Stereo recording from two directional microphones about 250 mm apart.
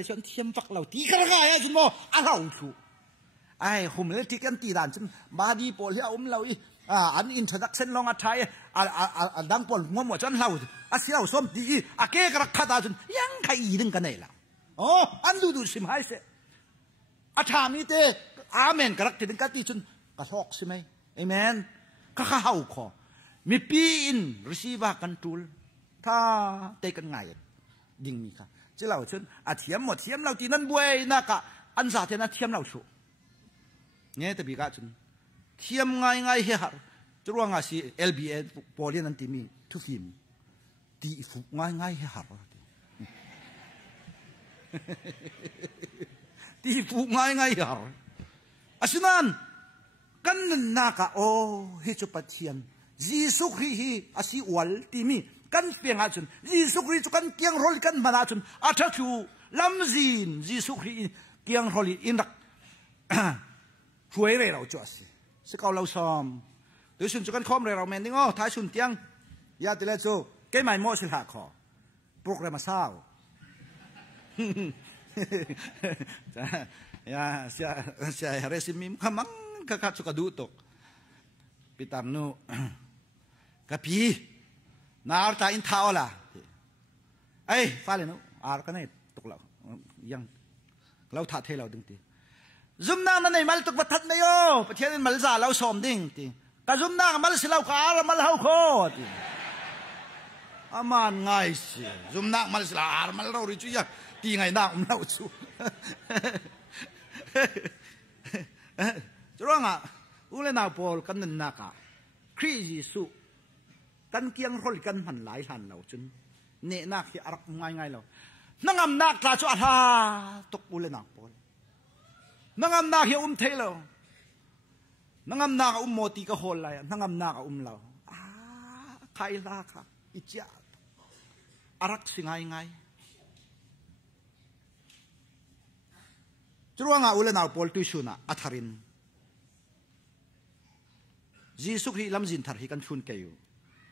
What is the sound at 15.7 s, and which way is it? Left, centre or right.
A woman's voice, centre.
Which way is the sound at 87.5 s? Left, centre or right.
Centre.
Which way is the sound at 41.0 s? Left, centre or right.
Centre.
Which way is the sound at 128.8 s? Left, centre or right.
Centre.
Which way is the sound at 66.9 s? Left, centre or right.
Centre.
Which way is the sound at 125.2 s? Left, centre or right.
Centre.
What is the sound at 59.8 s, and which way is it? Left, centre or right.
Speech, centre.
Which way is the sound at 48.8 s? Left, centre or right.
Centre.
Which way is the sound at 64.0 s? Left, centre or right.
Centre.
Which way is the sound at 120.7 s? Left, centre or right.
Centre.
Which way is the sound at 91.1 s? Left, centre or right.
Centre.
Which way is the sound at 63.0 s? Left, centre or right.
Centre.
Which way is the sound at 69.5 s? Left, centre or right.
Centre.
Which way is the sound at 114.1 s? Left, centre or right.
Centre.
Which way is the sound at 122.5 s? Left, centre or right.
Centre.